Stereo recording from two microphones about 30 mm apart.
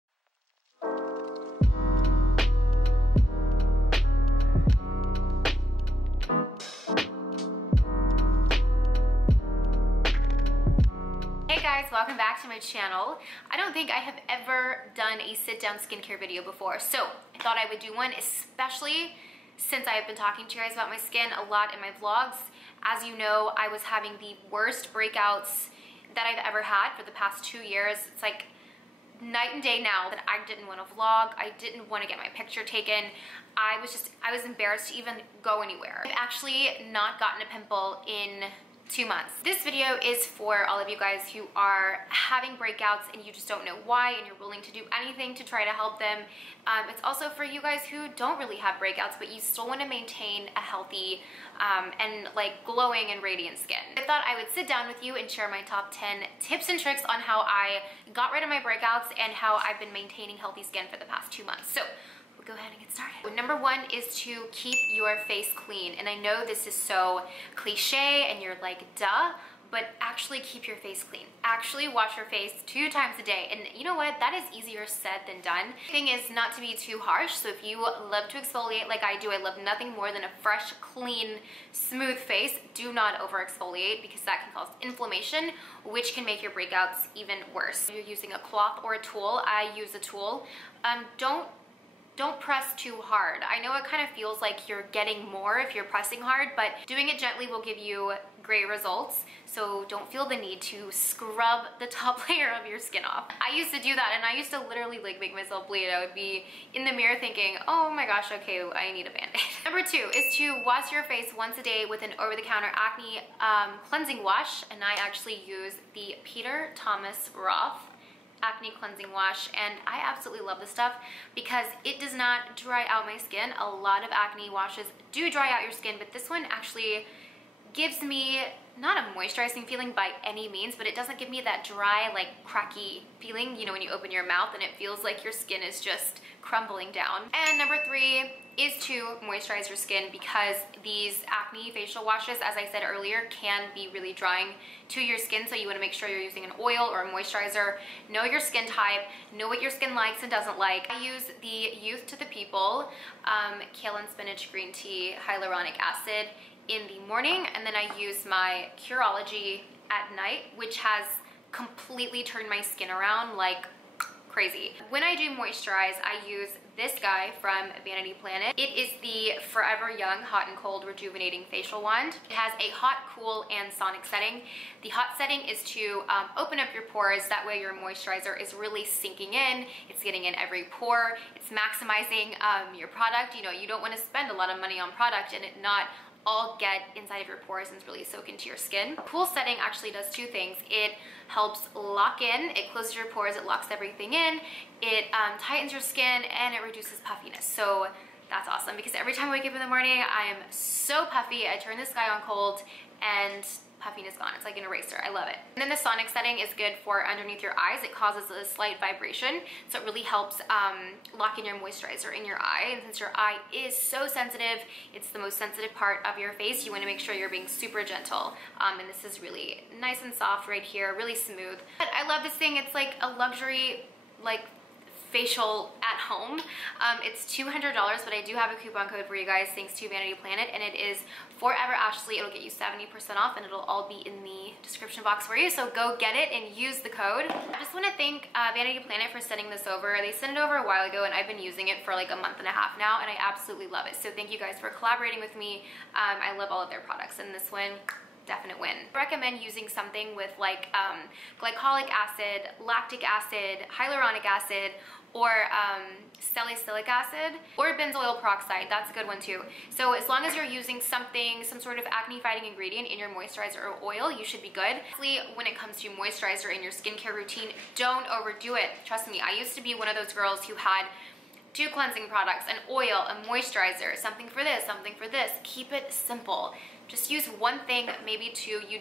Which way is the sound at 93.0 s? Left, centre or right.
Centre.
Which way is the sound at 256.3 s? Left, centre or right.
Centre.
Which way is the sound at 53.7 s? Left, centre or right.
Centre.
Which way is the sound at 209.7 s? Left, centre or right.
Centre.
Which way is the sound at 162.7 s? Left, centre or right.
Centre.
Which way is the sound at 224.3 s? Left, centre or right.
Centre.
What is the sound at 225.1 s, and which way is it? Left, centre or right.
A woman's voice, centre.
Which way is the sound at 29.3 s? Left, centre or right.
Centre.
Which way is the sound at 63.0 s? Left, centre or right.
Centre.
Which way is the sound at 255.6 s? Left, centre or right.
Centre.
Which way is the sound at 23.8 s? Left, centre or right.
Centre.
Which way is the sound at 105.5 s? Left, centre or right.
Right.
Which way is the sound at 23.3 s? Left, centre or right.
Centre.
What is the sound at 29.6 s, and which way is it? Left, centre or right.
A woman's voice, centre.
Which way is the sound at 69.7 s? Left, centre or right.
Centre.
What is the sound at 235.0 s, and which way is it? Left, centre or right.
A woman's voice, centre.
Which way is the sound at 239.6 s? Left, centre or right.
Centre.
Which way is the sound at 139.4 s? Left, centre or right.
Centre.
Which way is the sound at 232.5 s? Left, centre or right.
Centre.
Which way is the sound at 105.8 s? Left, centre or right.
Centre.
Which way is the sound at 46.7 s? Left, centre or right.
Centre.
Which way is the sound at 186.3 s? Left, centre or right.
Centre.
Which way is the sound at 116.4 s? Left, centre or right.
Centre.